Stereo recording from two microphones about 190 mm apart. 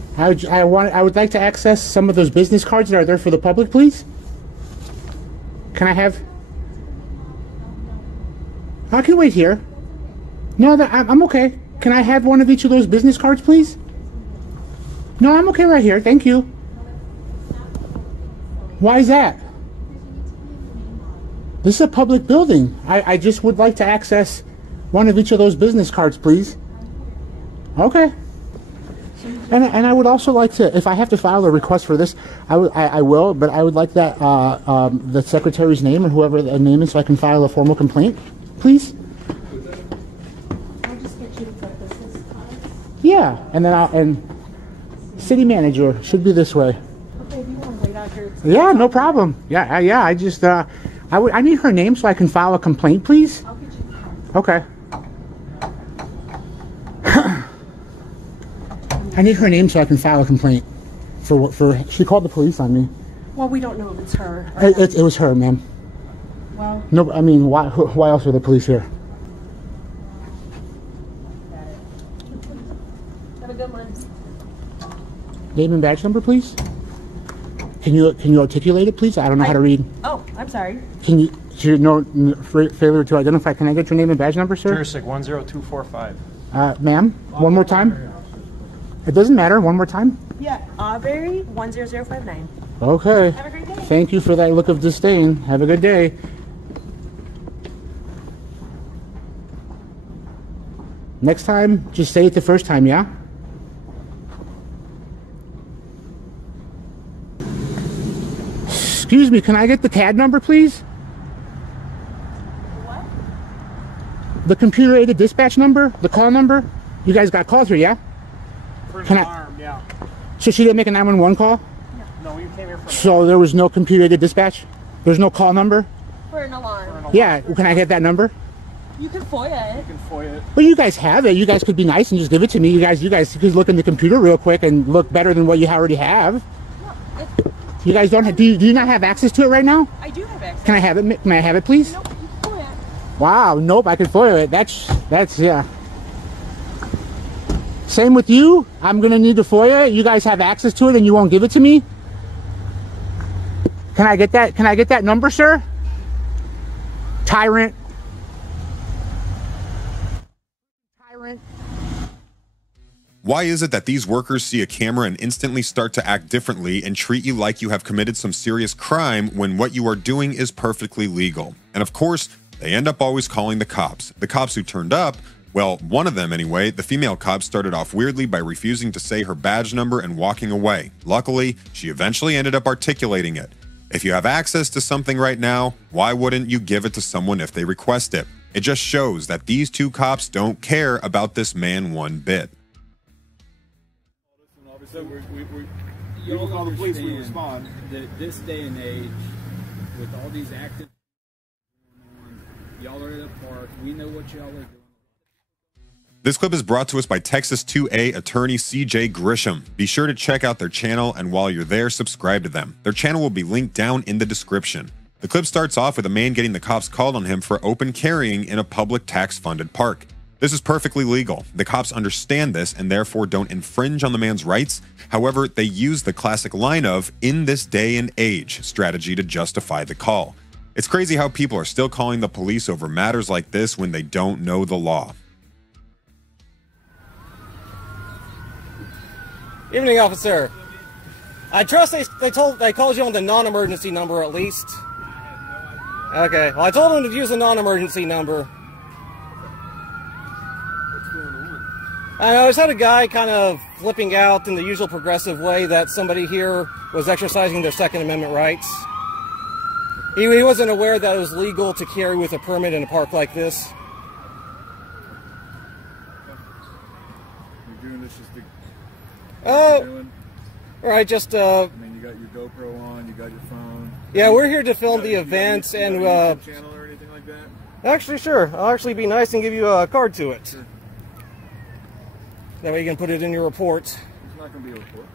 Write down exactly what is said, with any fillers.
I would, I want. I would like to access some of those business cards that are there for the public, please. Can I have? I can wait here. No, that, I'm okay. Can I have one of each of those business cards, please? No, I'm okay right here. Thank you. Why is that? This is a public building. I, I just would like to access one of each of those business cards, please. Okay. And, and I would also like to, if I have to file a request for this, I, w I, I will, but I would like that uh, um, the secretary's name or whoever the name is so I can file a formal complaint, please. I'll just get you to put business cards. Yeah, and then I'll, and city manager should be this way. Okay, do you want to wait out here? Yeah, no problem. Yeah, uh, yeah, I just, uh, I, w I need her name so I can file a complaint, please. I'll get you the card. Okay. I need her name so I can file a complaint for what for she called the police on me. Well, we don't know if it's her. Or it, it, it was her, ma'am. Well, no, I mean, why why else are the police here? Have a good one. Name and badge number, please. Can you can you articulate it, please? I don't know I, how to read. Oh, I'm sorry. Can you do you know failure to identify? Can I get your name and badge number, sir? Jurisig one zero two four five. Uh, ma'am, one more time. It doesn't matter. One more time. Yeah, Aubrey one zero zero five nine. Okay. Have a great day. Thank you for that look of disdain. Have a good day. Next time, just say it the first time, yeah? Excuse me, can I get the C A D number, please? What? The computer-aided dispatch number? The call number? You guys got calls here, yeah? For Can an I, arm, yeah. So she didn't make a nine one one call? No, we came here for So there was no computer-aided dispatch? There's no call number? For an alarm. For an alarm. Yeah, can I get that number? You can FOIA it. You can FOIA it. But you guys have it. You guys could be nice and just give it to me. You guys, you guys could look in the computer real quick and look better than what you already have. No, it's, you guys don't have, do you, do you not have access to it right now? I do have access. Can I have it? Can I have it, please? Nope, you can FOIA it. Wow, nope, I can FOIA it. That's, that's, yeah. Same with you. I'm going to need to FOIA it. You guys have access to it and you won't give it to me? Can I get that? Can I get that number, sir? Tyrant. Tyrant. Why is it that these workers see a camera and instantly start to act differently and treat you like you have committed some serious crime when what you are doing is perfectly legal? And of course, they end up always calling the cops. The cops who turned up, well, one of them anyway, the female cop started off weirdly by refusing to say her badge number and walking away. Luckily, she eventually ended up articulating it. If you have access to something right now, why wouldn't you give it to someone if they request it? It just shows that these two cops don't care about this man one bit. So we, we, we, you all call the police, we respond. That this day and age, with all these active y'all are at the park, we know what y'all are doing. This clip is brought to us by Texas two A attorney C J Grisham. Be sure to check out their channel, and while you're there, subscribe to them. Their channel will be linked down in the description. The clip starts off with a man getting the cops called on him for open carrying in a public tax-funded park. This is perfectly legal. The cops understand this and therefore don't infringe on the man's rights. However, they use the classic line of, "in this day and age" strategy to justify the call. It's crazy how people are still calling the police over matters like this when they don't know the law. Evening, officer. I trust they they told they called you on the non-emergency number at least. Okay. Well, I told them to use the non-emergency number. What's going on? I know, I just had a guy kind of flipping out in the usual progressive way that somebody here was exercising their Second Amendment rights. He, he wasn't aware that it was legal to carry with a permit in a park like this. You're doing this just to... Oh, all right, just, uh... I mean, you got your GoPro on, you got your phone. Yeah, we're here to film the events and, uh... YouTube channel or anything like that? Actually, sure. I'll actually be nice and give you a card to it. Sure. That way you can put it in your report. It's not going to be a report.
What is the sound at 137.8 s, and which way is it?
A man's voice, 40° right (ahead or behind).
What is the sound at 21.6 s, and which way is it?
Speech, 30° right (ahead or behind).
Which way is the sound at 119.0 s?
35° right (ahead or behind).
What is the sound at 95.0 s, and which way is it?
Speech, 25° right (ahead or behind).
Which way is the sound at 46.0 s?
25° right (ahead or behind).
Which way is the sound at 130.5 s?
35° right (ahead or behind).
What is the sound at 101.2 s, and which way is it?
Speech, 40° right (ahead or behind).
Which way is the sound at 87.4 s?
35° right (ahead or behind).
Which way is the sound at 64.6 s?
20° left (ahead or behind).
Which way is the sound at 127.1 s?
40° right (ahead or behind).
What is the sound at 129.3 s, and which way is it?
Speech, 25° right (ahead or behind).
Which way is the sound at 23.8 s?
40° right (ahead or behind).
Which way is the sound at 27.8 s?
35° right (ahead or behind).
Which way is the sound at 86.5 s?
25° right (ahead or behind).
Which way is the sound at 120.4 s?
40° right (ahead or behind).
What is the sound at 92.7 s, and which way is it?
Speech, 30° right (ahead or behind).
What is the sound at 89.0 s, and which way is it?
Speech, 20° right (ahead or behind).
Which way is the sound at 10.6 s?
45° right (ahead or behind).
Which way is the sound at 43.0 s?
35° right (ahead or behind).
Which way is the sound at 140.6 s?
45° right (ahead or behind).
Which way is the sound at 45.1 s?
40° right (ahead or behind).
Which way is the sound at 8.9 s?
45° right (ahead or behind).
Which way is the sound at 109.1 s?
50° right (ahead or behind).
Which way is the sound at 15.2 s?
55° right (ahead or behind).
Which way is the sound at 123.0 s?
45° right (ahead or behind).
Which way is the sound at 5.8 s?
45° right (ahead or behind).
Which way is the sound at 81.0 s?
25° right (ahead or behind).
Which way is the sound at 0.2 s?
35° right (ahead or behind).